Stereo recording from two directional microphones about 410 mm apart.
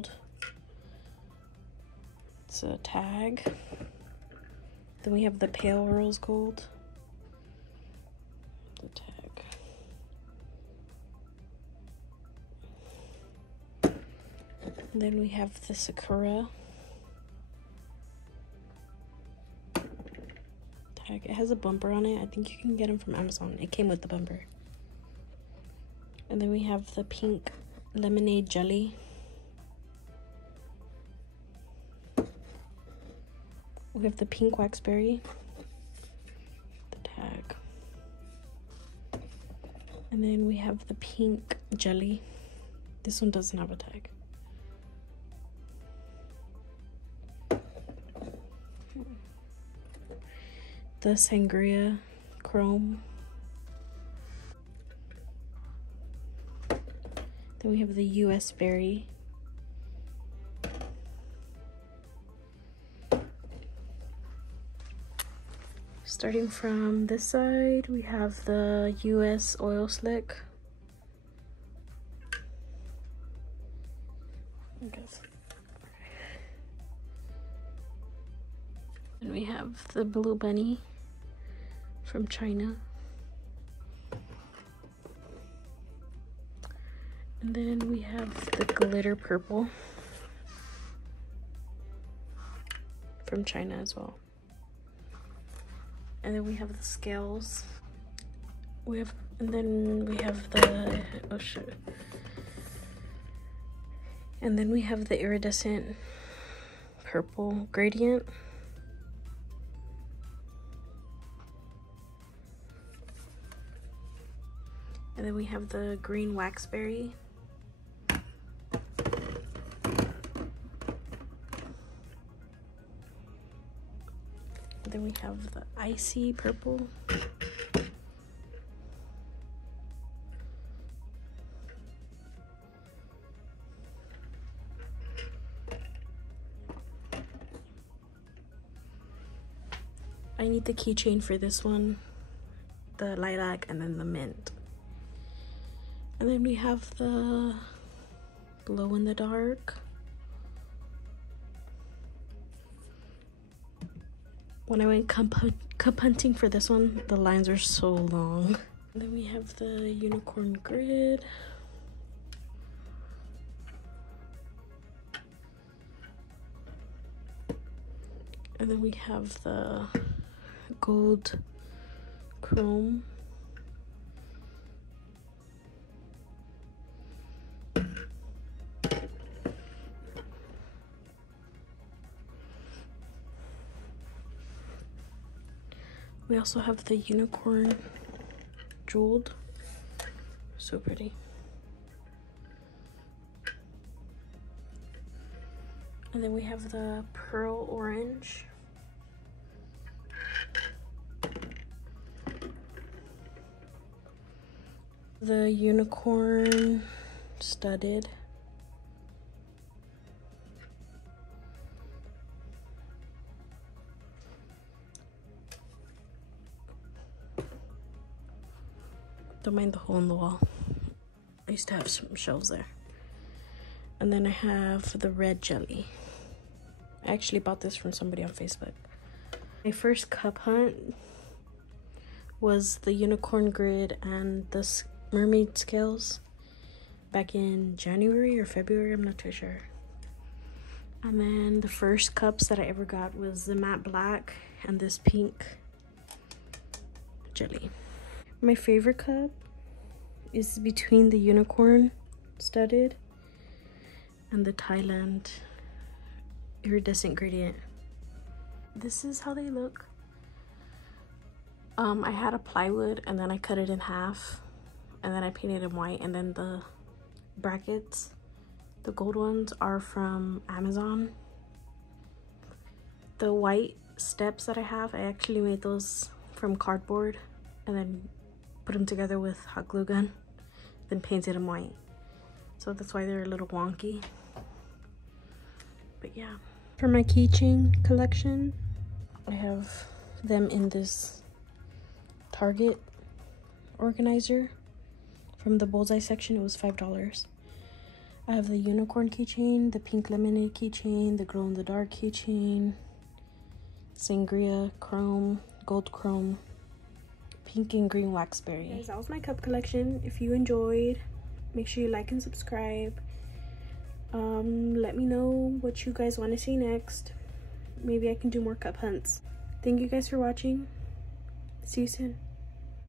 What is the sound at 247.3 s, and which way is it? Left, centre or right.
Speech, left.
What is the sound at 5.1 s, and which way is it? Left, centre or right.
A woman's voice, centre.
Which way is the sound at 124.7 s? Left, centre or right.
Centre.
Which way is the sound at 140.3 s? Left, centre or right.
Centre.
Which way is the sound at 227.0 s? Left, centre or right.
Centre.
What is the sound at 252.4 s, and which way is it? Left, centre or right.
Speech, left.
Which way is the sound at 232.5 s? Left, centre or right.
Centre.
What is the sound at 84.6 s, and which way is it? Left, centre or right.
Music, centre.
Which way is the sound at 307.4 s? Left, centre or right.
Centre.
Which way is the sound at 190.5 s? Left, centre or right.
Centre.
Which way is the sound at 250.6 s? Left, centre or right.
Left.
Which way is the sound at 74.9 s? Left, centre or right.
Centre.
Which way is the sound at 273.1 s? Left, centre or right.
Centre.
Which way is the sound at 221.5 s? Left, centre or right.
Left.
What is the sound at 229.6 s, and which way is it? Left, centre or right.
Speech, centre.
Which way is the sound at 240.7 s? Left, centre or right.
Left.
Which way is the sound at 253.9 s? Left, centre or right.
Left.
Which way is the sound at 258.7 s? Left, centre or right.
Centre.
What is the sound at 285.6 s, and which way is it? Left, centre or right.
A woman's voice, centre.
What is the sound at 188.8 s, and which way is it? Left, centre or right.
Speech, left.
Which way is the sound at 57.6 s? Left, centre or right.
Left.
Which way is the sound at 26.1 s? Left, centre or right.
Centre.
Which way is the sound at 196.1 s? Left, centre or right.
Centre.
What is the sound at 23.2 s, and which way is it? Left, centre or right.
Speech, centre.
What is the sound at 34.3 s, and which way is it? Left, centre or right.
Speech, left.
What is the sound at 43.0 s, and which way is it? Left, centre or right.
Speech, centre.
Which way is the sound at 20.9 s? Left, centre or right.
Centre.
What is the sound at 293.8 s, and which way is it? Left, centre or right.
Speech, centre.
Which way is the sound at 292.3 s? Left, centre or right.
Centre.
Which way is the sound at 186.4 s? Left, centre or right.
Centre.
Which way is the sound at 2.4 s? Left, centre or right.
Centre.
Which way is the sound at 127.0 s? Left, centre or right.
Centre.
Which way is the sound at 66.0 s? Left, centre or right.
Centre.